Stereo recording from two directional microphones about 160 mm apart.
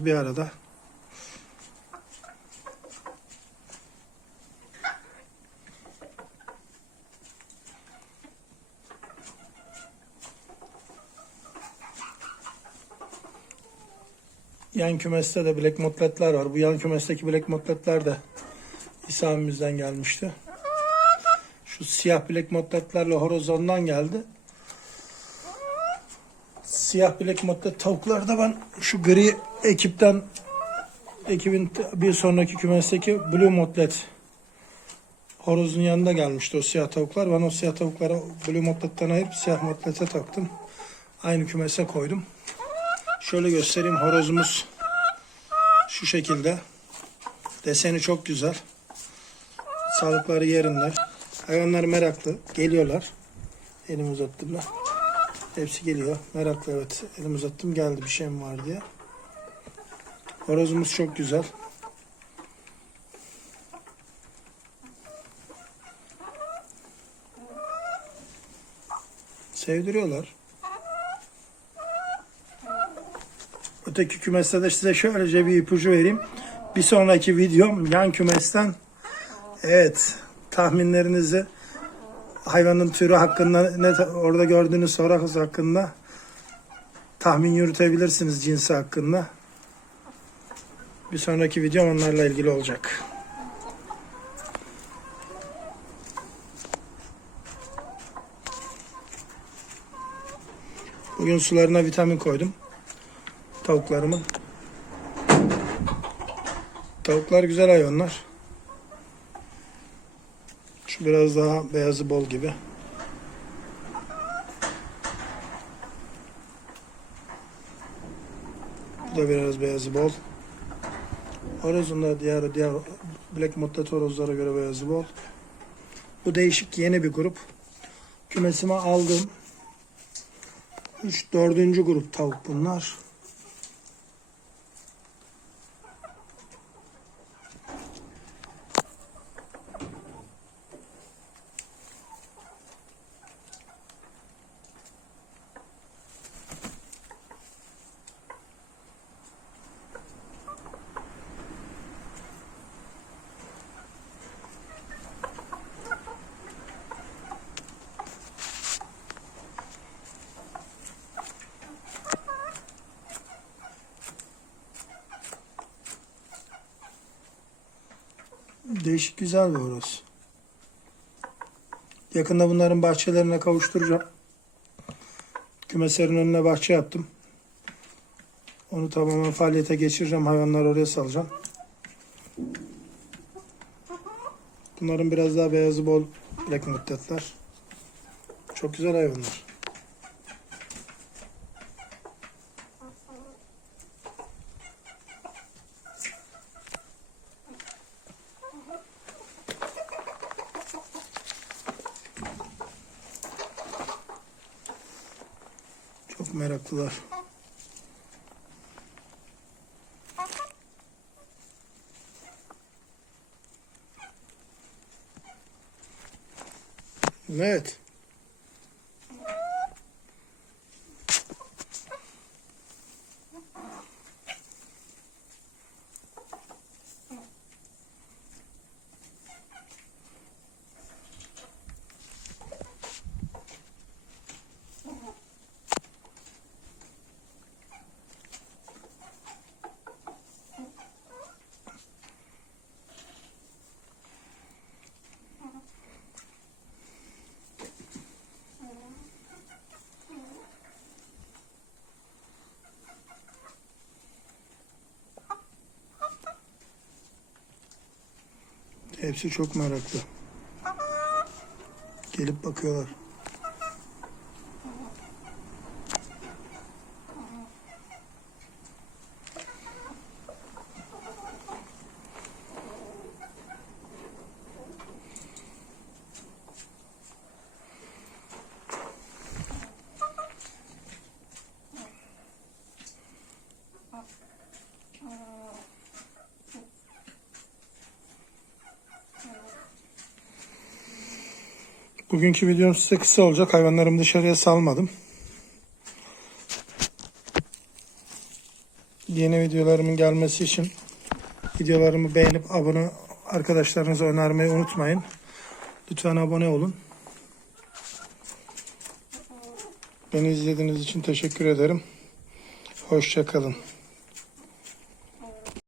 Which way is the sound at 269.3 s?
60° left (ahead or behind).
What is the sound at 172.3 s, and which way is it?
Speech, 5° left (ahead or behind).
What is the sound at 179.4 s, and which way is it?
Speech, 75° left (ahead or behind).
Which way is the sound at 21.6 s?
10° right (ahead or behind).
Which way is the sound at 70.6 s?
20° left (ahead or behind).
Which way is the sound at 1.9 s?
Centre (ahead or behind).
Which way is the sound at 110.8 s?
Centre (ahead or behind).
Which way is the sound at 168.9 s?
10° left (ahead or behind).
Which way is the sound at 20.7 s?
30° left (ahead or behind).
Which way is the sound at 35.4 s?
10° right (ahead or behind).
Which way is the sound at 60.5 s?
Centre (ahead or behind).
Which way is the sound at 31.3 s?
10° right (ahead or behind).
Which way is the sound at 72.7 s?
20° left (ahead or behind).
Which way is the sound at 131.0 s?
15° right (ahead or behind).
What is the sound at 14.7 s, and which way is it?
Speech, 10° right (ahead or behind).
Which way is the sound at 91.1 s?
10° left (ahead or behind).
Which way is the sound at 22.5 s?
10° right (ahead or behind).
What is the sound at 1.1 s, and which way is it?
Snort, centre (ahead or behind).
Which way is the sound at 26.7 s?
15° right (ahead or behind).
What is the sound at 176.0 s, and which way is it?
Speech, 70° left (ahead or behind).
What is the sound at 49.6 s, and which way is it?
Speech, 10° left (ahead or behind).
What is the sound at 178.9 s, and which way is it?
Speech, 55° left (ahead or behind).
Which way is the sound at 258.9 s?
5° left (ahead or behind).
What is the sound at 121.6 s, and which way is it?
Speech, 5° right (ahead or behind).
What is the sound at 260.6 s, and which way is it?
Fowl, 20° left (ahead or behind).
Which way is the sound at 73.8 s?
10° left (ahead or behind).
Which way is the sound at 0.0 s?
5° left (ahead or behind).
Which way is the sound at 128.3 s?
10° right (ahead or behind).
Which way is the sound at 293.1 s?
15° left (ahead or behind).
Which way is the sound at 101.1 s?
Centre (ahead or behind).